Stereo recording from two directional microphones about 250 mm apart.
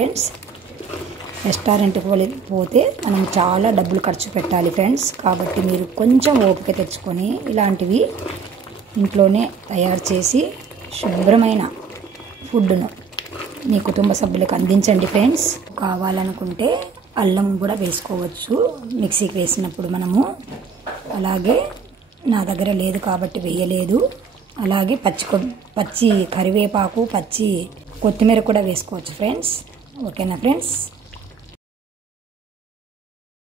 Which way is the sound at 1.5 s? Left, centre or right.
Right.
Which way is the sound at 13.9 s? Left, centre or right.
Right.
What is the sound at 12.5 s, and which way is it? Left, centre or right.
Speech, right.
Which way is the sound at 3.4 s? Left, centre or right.
Right.